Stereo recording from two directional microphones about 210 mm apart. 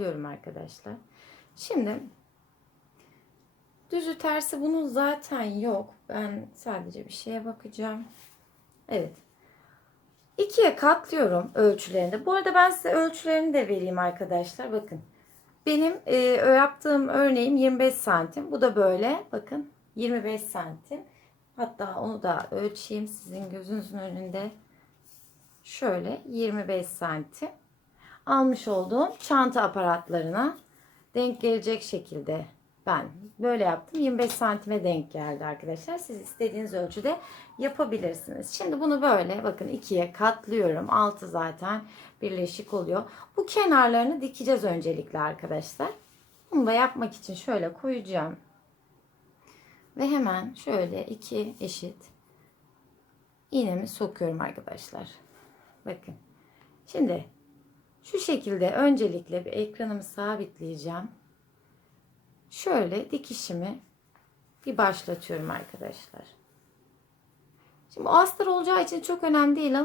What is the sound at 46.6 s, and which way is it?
Speech, 15° left (ahead or behind).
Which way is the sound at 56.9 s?
15° left (ahead or behind).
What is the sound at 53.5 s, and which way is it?
Speech, 25° left (ahead or behind).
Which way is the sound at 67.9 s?
20° left (ahead or behind).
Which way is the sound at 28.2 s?
Centre (ahead or behind).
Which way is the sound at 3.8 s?
25° left (ahead or behind).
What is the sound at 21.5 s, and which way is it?
Speech, 15° left (ahead or behind).